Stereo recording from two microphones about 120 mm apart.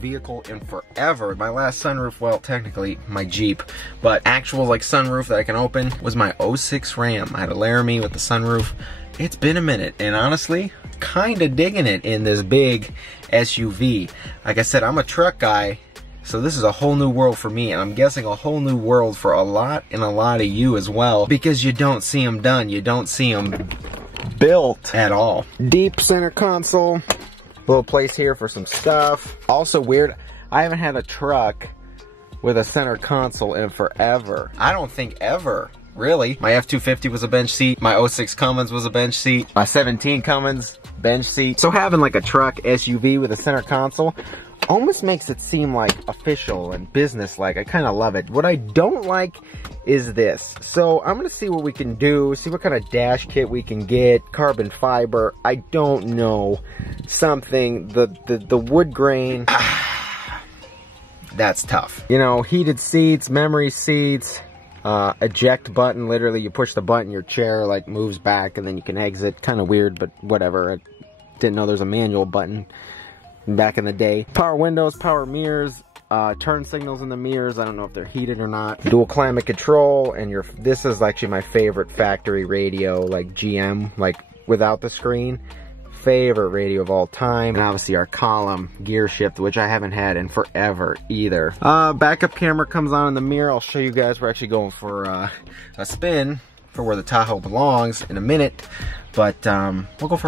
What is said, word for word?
vehicle in forever. My last sunroof, well, technically my Jeep, but actual like sunroof that I can open was my oh six Ram. I had a Laramie with the sunroof. It's been a minute, and honestly, kinda digging it in this big S U V. Like I said, I'm a truck guy, so this is a whole new world for me, and I'm guessing a whole new world for a lot and a lot of you as well, because you don't see them done, you don't see them built at all. Deep center console. Little place here for some stuff. Also weird, I haven't had a truck with a center console in forever. I don't think ever, really. My F two fifty was a bench seat. My oh six Cummins was a bench seat. My seventeen Cummins, bench seat. So having like a truck S U V with a center console almost makes it seem like official and business-like. I kind of love it. What I don't like is this. So I'm gonna see what we can do, see what kind of dash kit we can get, carbon fiber, I don't know, something, the, the, the wood grain, that's tough. You know, heated seats, memory seats, uh, eject button, literally you push the button, your chair like moves back and then you can exit, kind of weird, but whatever. I didn't know there's a manual button back in the day. Power windows, power mirrors, uh, turn signals in the mirrors. I don't know if they're heated or not. Dual climate control, and your this is actually my favorite factory radio, like G M, like without the screen. Favorite radio of all time. And obviously our column gear shift, which I haven't had in forever either. Uh, backup camera comes on in the mirror. I'll show you guys. We're actually going for uh, a spin for where the Tahoe belongs in a minute, but um, we'll go for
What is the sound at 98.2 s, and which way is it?
Speech, 10° right (ahead or behind).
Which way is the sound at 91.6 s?
10° left (ahead or behind).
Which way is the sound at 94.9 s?
15° left (ahead or behind).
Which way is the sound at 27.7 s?
20° left (ahead or behind).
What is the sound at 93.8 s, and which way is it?
Speech, 45° right (ahead or behind).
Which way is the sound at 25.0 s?
25° right (ahead or behind).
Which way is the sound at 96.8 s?
Centre (ahead or behind).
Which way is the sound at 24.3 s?
15° left (ahead or behind).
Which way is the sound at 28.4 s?
35° left (ahead or behind).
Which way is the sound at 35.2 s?
10° right (ahead or behind).